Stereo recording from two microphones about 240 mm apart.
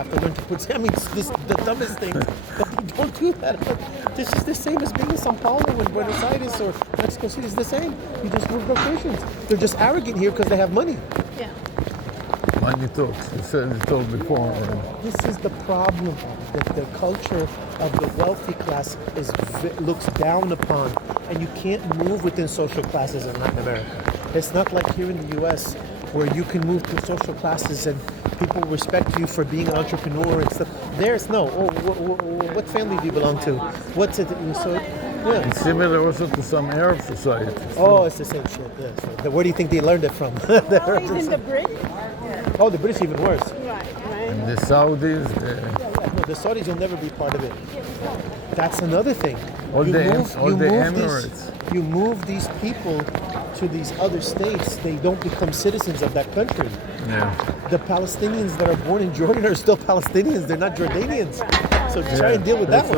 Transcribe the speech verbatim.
have to learn to put. I mean, this the dumbest thing. But don't do that. But this is the same as being in Sao Paulo and Buenos Aires or Mexico City. It's the same. You just move locations. They're just arrogant here because they have money. Yeah. Money talks. You said it told before. This is the problem. That the culture of the wealthy class is looks down upon, and you can't move within social classes in Latin America. It's not like here in the U S where you can move through social classes and people respect you for being an entrepreneur and stuff. There's no. Oh, what, what, what family do you belong to? What's it? So, yeah. It's similar also to some Arab societies. Oh, it's the same shit. Yes. Where do you think they learned it from? Oh, even the British. Oh, the British even worse. Right, right. And the Saudis. The... No, the Saudis will never be part of it. That's another thing. All you the, move, all you the move Emirates. These, you move these people to these other states, they don't become citizens of that country. Yeah. The Palestinians that are born in Jordan are still Palestinians. They're not Jordanians. So yeah. Try and deal with That's that one.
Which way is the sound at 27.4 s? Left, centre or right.
Left.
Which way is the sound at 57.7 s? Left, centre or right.
Left.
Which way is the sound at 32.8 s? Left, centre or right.
Left.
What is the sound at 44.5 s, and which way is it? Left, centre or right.
Speech, left.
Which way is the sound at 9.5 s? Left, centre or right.
Left.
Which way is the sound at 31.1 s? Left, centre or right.
Left.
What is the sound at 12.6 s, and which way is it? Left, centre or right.
Speech, left.